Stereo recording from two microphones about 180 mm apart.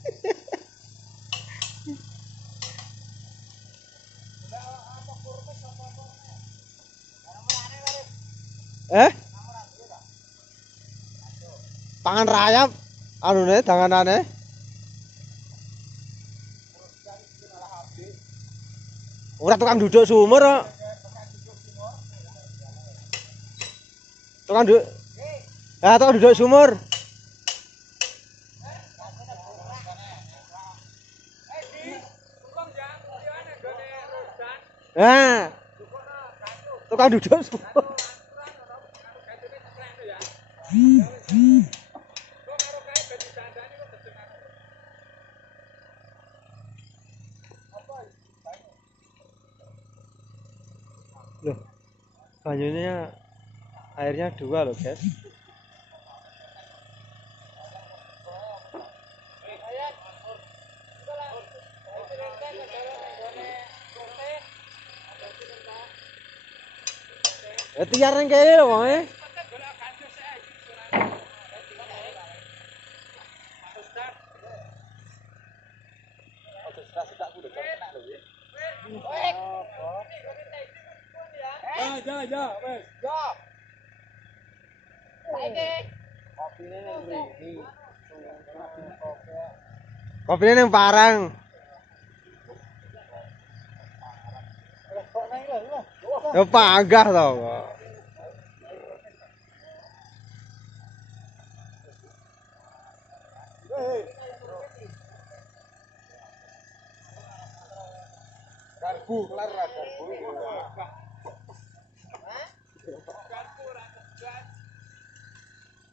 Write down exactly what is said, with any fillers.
Eh? Tangan rayap anu ne tanganane. Ora tukang duduk sumur kok. Tukang duduk. Ah, tukang duduk sumur. Ah. Tukang duduk sumur. Loh, banyunya airnya dua loh guys. Ya tiar nang kene lho wong e. Ja ja wes ja. Saiki kopine ning mriki. Kopine ning Parang. Ya panggah to kok. Garbu kelar garbu. Hah? Garbu ra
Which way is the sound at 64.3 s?
60° right (ahead or behind).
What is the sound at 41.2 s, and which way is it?
Owl, 5° left (ahead or behind).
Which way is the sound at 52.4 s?
Centre (ahead or behind).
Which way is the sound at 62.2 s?
45° right (ahead or behind).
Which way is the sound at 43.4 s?
50° right (ahead or behind).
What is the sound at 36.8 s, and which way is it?
Speech, 10° right (ahead or behind).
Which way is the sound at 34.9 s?
10° right (ahead or behind).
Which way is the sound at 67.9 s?
15° right (ahead or behind).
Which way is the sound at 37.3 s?
20° right (ahead or behind).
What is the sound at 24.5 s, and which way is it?
A man's voice, 10° right (ahead or behind).